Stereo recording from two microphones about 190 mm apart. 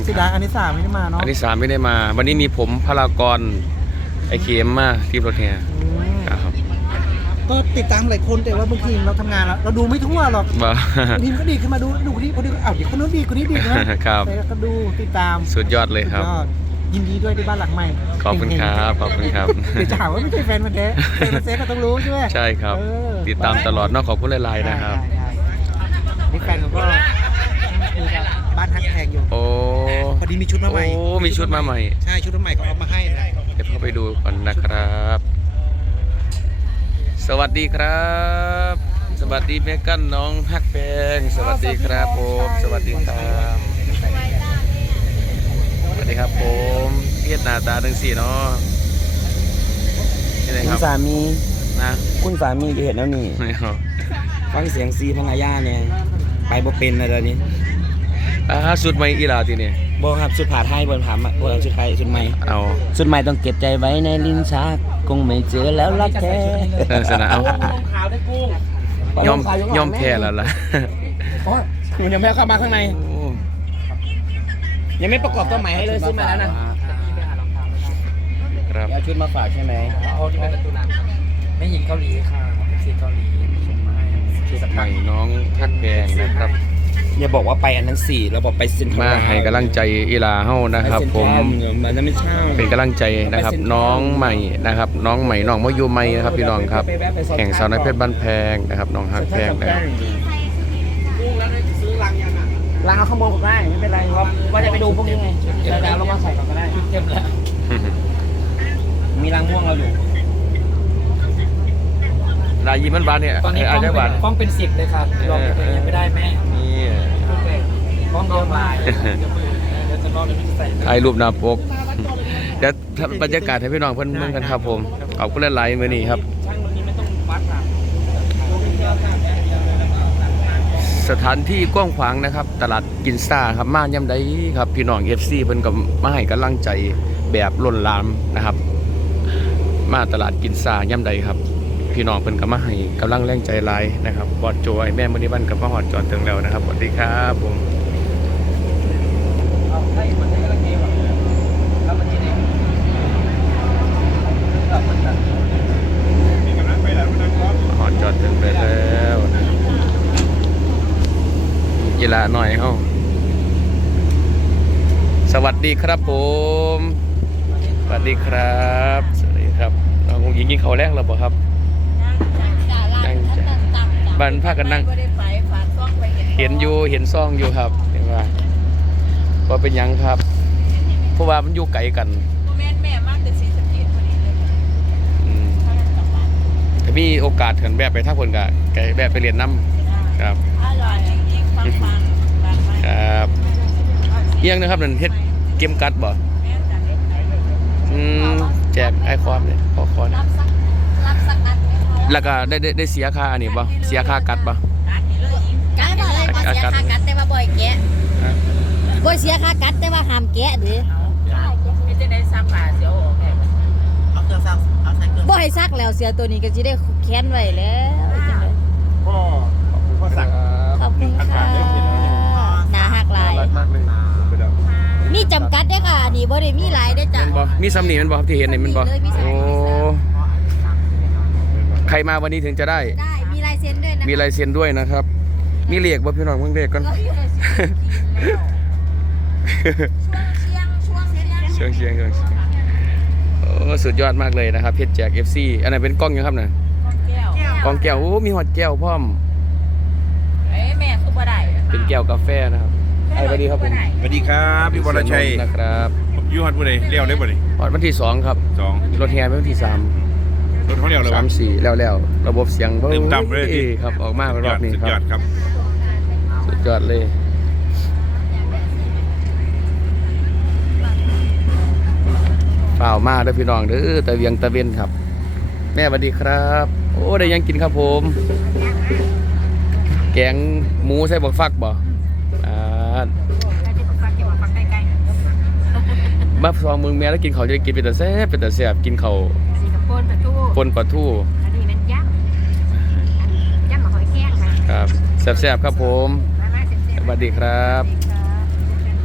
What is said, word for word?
สิดาอันที่สามไม่ได้มาเนาะอันที่สามไม่ได้มาวันนี้มีผมพารากรไอเข็มมาทีมรถแห่ครับก็ติดตามหลายคนแต่ว่าบางทีเราทำงานแล้วเราดูไม่ทั่วหรอกทีมก็ดีขึ้นมาดูดูคนนี้คนนี้อ้าวเดี๋ยวคนนู้นดีคนนี้ดีนะครับแต่ก็ดูติดตามสุดยอดเลยครับยินดีด้วยที่บ้านหลังใหม่ขอบคุณครับขอบคุณครับเดี๋ยวจะหาว่าไม่ใช่แฟนมันแท้แฟนมันแท้ก็ต้องรู้ใช่ไหมใช่ครับติดตามตลอดนอกขอบคุณหลายๆนะครับนี่แฟนผมก็คือบ้านฮักแพงอยู่โอ้พอดีมีชุดมาใหม่โอ้มีชุดมาใหม่ใช่ชุดมาใหม่ก็เอามาให้นะเดี๋ยวเข้าไปดูก่อนนะครับสวัสดีครับสวัสดีแม่กั้นน้องฮักแพงสวัสดีครับผมสวัสดีครับสวัสดีครับผมเพียรหน้าตาทั้งสี่เนาะนี่เลยครับคุณสามีนะคุณสามีจะเห็นแล้วนี่ฟังเสียงซีภรรยาเนี่ยไปบ่เป็นอะไรนี้อ่าสุดใหม่อีหลาทีนี่บ่ครับสุดผ่าไทยบนถามบนสุดไทยสุดใหม่เอาสุดใหม่ต้องเก็บใจไว้ในลิ้นชักคงไม่เจอแล้วรักแท้สนะเอาย่อมย่อมแพ้แล้วล่ะโอ้ยยังไม่เข้ามาข้างในยังไม่ประกอบตัวใหม่ให้เลยซื้อมาแล้วนะครับเอาชุดมาฝากใช่ไหมเอาที่เป็นประตูน้ำไม่ยิงเกาหลีค่ะซีเกาหลีชุดใหม่น้องฮักแพงนะครับอย่าบอกว่าไปอันนั้นสี่เราบอกไปเซ็นทรัลมาให้กำลังใจอีลาเฮ้านะครับผมมันไม่ใช่เป็นกำลังใจนะครับน้องใหม่นะครับน้องใหม่น้องมะยูใหม่นะครับพี่น้องครับแข่งสาวน้อยเพชรบ้านแพงนะครับน้องฮักแพงนะครับล้างเอาข้างบนก็ได้ไม่เป็นไรครับว่าจะไปดูพวกนี้ไงแล้วเรามาใส่ก่อนก็ได้เก็บแล้วมีล้างม่วงเราอยู่ลายยิ้มมันบานเนี่ยตอนนี้กล้องเป็นกล้องเป็นสิบเลยครับลองยังไม่ได้แม่นี่กล้องเยอะมากเดี๋ยวจะลองใส่ถ่ายรูปหน้าปกเดี๋ยวบรรยากาศให้พี่น้องเพื่อนเมืองกันครับผมขอบคุณหลายๆมือนี้ครับสถานที่กว้างขวางนะครับตลาดกินซ่าครับมาย่ำใดครับพี่น้อง เอฟ ซี เพิ่นก็มาให้กำลังใจแบบล้นหลามนะครับมาตลาดกินซ่าย่ำใดครับพี่น้องเพิ่นก็มาให้กำลังแรงใจหลายนะครับบอดโจไอแม่มื้อนี้บ้านกับพ่อหอดจอดถึงแล้วนะครับสวัสดีครับผมหอดจอดถึงไปแล้วกีฬาหน่อยเฮ้าสวัสดีครับผมสวัสดีครับสวัสดีครับน้องคงยิงยิงเขาแรกแล้วบ่ครับนั่งบ้านพากันนั่งเห็นอยู่เห็นซ่องอยู่ครับเห็นว่าก็เป็นยังครับเพราะว่ามันอยู่ไกลกันแม่แม่มากแต่สีสะเกดพอดีเลยถ้ามีโอกาสกันแบบไปทักคนกับไกลแบบไปเรียนน้ำครับครับเยี่ยงนะครับนั่นเฮ็ดเกมกัดบ่อืมแจกไอคอนเลยขอคอนแล้วก็ได้ได้เสียค่าอันนี้บ่เสียค่ากัดบ่กัดบ่เลยบ่เสียค่ากัดแต่ว่าบ่อยแกะบ่เสียค่ากัดแต่ว่าห้ามแกะดิมีแต่ได้ซักผ้าเสียออกแค่เอาเครื่องซักเอาใส่เครื่องบ่ให้ซักแล้วเสียตัวนี้ก็สิได้แขวนไว้แล้วจังได๋ก็ก็ซักขอบคุณค่ะหนาหักลายมีจำกัดได้ค่ะนี่บ่ได้มีหลายได้จ้ะมีซ้ำนี่มันบ่ครับที่เห็นนี่มันบ่โอ้ใครมาวันนี้ถึงจะได้ได้มีลายเซ็นด้วยนะมีลายเซ็นด้วยนะครับมีเลขบ่พี่น้องเพิ่งเลขกันช่วงเชียงช่วงเชียงโอ้สุดยอดมากเลยนะครับเพชรแจก เอฟ ซี อันไหนเป็นกล้องยังครับน่ะกล้องแก้วโอ้มีหอดแก้วพร้อมแม่คือบ่ได้เป็นแก้วกาแฟนะครับสวัสดีครับผมสวัสดีครับพี่วรชัยนะครับยูฮอดบุรีเลี้ยวเลยบุรีฮอดวันที่สองครับสองรถแห่เป็นวันที่สามรถเขาเลี้ยวเลยสามสี่แล้วแล้วระบบเสียงเต็มต่ำเลยครับออกมารอบนี้ครับสุดยอดเลยเปล่ามากเลยพี่น้องเด้อตะเวียงตะเวนครับแม่สวัสดีครับโอ้ได้ยังกินครับผมแกงหมูใส่บักฟักบ่อ่ามาซองเมืองแม่แล้วกินเขาจะกินเป็นแต่แซ่บเป็นแต่แซ่บกินเขาปนปลาทูปนปลาทูอันนี้มันยักษ์ยักษ์มาหอยแครงครับแซ่บๆครับผมสวัสดีครับ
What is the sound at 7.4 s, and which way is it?
Speech, 45° right (ahead or behind).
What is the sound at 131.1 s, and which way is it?
Speech, 10° left (ahead or behind).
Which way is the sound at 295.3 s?
5° left (ahead or behind).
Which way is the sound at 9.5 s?
5° left (ahead or behind).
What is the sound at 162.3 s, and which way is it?
Speech, centre (ahead or behind).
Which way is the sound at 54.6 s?
70° left (ahead or behind).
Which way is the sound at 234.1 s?
10° right (ahead or behind).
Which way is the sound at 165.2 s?
15° left (ahead or behind).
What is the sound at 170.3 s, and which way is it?
Speech, 5° left (ahead or behind).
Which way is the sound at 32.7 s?
45° left (ahead or behind).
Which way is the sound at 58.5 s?
5° left (ahead or behind).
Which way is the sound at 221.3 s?
40° left (ahead or behind).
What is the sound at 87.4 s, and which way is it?
Speech, 45° left (ahead or behind).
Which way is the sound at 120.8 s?
30° left (ahead or behind).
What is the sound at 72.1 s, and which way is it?
Speech, 70° left (ahead or behind).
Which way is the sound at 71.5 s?
45° left (ahead or behind).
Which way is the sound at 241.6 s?
Centre (ahead or behind).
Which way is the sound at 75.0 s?
55° left (ahead or behind).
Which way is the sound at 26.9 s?
70° left (ahead or behind).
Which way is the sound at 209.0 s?
40° left (ahead or behind).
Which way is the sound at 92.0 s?
65° left (ahead or behind).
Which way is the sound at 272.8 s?
15° left (ahead or behind).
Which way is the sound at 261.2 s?
15° left (ahead or behind).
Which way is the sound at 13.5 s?
10° left (ahead or behind).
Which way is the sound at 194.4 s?
10° left (ahead or behind).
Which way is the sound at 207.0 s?
60° left (ahead or behind).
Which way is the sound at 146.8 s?
10° left (ahead or behind).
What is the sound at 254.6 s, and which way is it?
Speech, 5° right (ahead or behind).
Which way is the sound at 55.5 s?
50° left (ahead or behind).